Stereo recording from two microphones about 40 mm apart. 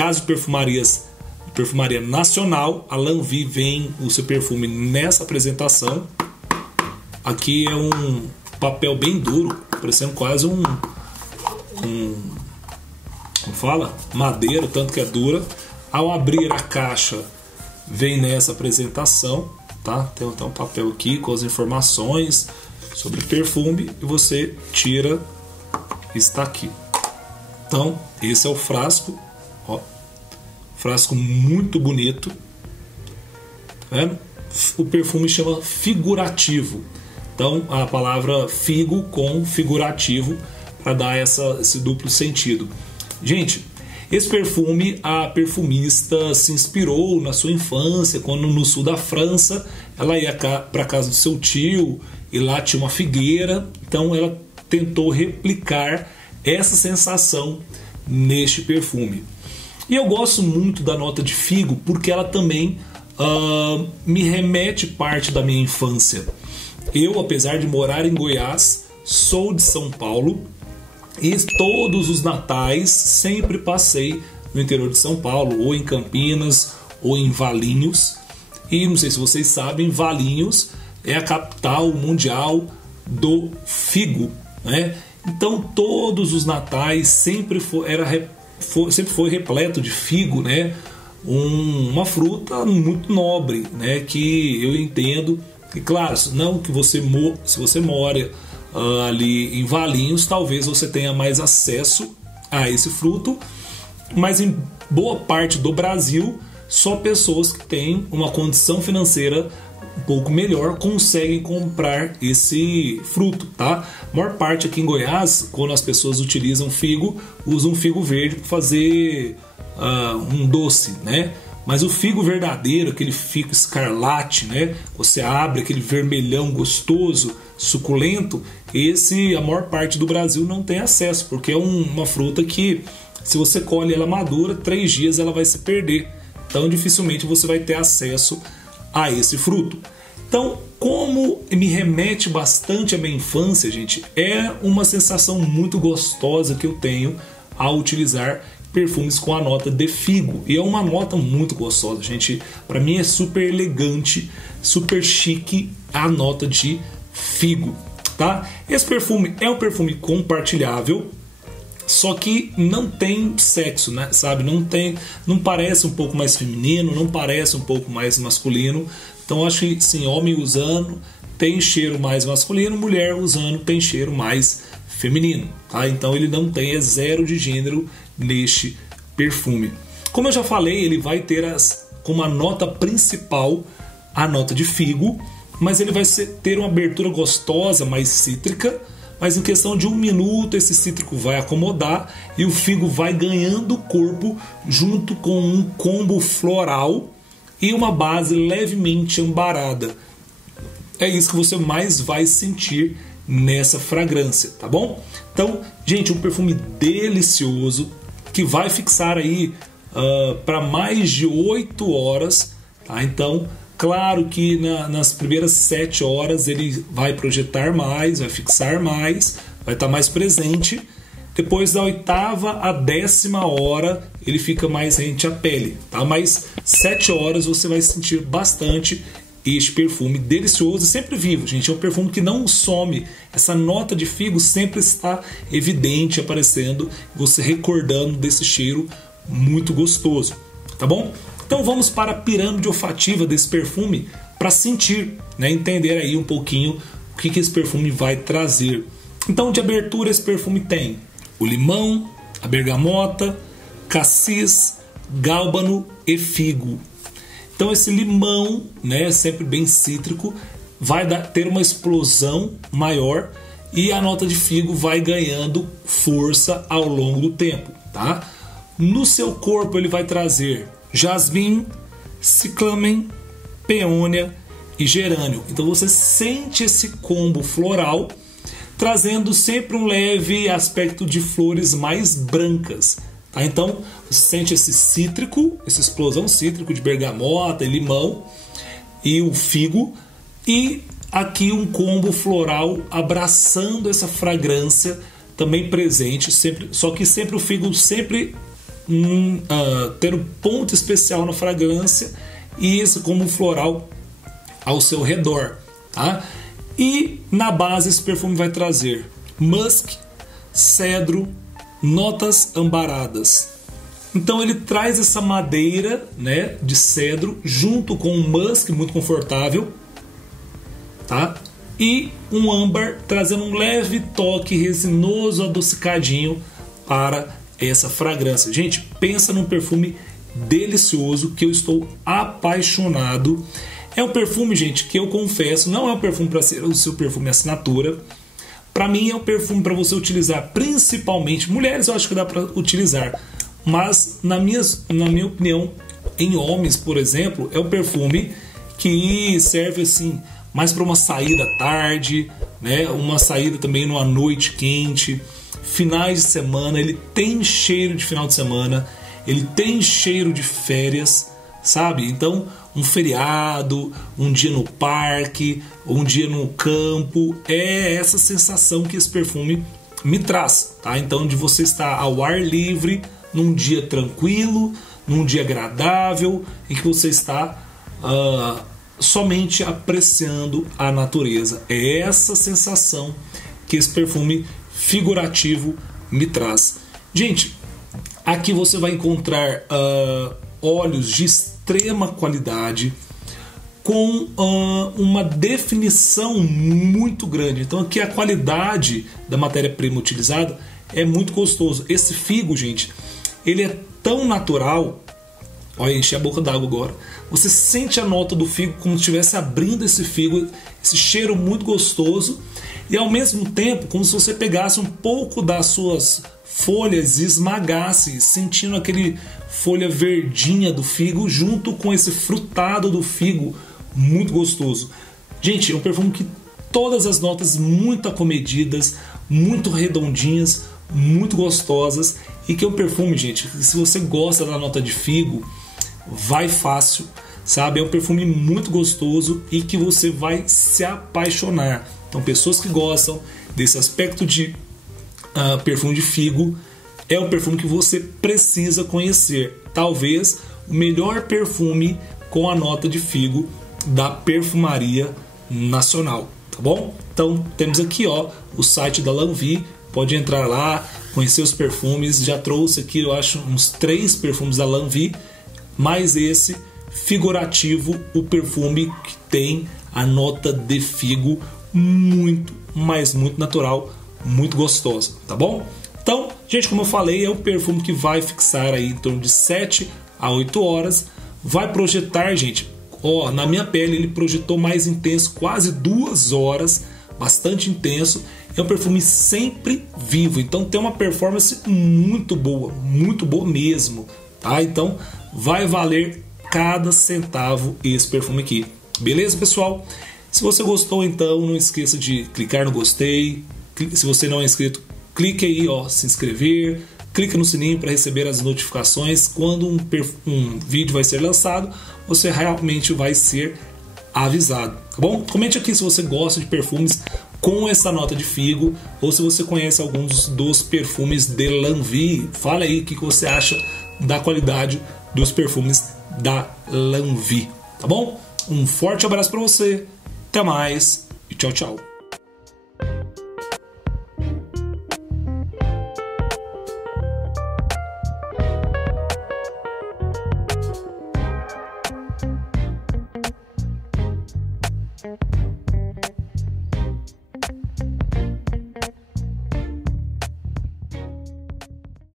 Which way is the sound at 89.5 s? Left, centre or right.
Centre.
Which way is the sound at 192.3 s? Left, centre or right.
Centre.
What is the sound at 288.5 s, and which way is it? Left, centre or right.
Speech, centre.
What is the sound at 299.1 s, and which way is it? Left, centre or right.
Speech, centre.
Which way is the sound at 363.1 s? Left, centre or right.
Centre.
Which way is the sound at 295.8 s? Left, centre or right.
Centre.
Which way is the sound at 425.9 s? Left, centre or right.
Right.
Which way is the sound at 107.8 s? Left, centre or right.
Right.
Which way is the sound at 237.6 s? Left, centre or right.
Right.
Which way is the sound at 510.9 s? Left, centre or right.
Right.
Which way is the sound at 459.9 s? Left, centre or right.
Right.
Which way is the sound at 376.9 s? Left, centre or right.
Centre.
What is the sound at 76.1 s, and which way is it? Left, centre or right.
Speech, right.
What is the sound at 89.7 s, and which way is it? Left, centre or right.
Speech, right.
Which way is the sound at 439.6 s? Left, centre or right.
Right.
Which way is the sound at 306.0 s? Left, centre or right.
Centre.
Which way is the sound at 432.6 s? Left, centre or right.
Right.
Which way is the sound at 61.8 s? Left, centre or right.
Right.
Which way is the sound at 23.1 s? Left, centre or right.
Right.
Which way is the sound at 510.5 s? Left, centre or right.
Right.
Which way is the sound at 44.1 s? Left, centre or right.
Centre.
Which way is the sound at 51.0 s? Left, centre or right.
Right.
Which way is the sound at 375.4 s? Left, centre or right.
Centre.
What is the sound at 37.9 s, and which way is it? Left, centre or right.
Speech, centre.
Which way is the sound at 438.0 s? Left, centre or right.
Centre.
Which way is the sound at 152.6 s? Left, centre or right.
Right.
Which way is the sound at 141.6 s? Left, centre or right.
Right.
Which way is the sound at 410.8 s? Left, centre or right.
Centre.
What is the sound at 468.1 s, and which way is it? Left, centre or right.
Speech, right.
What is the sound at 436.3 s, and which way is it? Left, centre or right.
Speech, centre.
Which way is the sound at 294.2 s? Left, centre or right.
Centre.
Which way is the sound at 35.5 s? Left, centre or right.
Centre.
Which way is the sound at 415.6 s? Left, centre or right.
Centre.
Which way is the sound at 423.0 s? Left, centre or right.
Centre.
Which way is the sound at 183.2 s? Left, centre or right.
Centre.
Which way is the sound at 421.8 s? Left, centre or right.
Centre.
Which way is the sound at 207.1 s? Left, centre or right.
Centre.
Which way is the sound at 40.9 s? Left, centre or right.
Right.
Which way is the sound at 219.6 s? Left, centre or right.
Centre.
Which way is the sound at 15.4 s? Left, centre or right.
Right.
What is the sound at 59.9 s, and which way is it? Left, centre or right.
Speech, right.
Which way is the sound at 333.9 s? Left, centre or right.
Centre.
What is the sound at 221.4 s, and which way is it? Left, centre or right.
Speech, centre.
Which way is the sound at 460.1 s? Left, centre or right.
Centre.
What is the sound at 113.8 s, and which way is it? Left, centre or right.
Speech, centre.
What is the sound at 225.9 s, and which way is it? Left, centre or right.
Speech, right.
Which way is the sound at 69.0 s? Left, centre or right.
Centre.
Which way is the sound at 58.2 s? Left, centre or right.
Right.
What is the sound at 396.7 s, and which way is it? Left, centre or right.
Speech, centre.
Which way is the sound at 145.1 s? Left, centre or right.
Right.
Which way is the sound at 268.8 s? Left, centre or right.
Right.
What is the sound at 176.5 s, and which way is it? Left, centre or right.
Speech, right.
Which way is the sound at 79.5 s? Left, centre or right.
Centre.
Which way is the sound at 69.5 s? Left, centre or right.
Centre.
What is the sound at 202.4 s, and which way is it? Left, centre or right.
Speech, centre.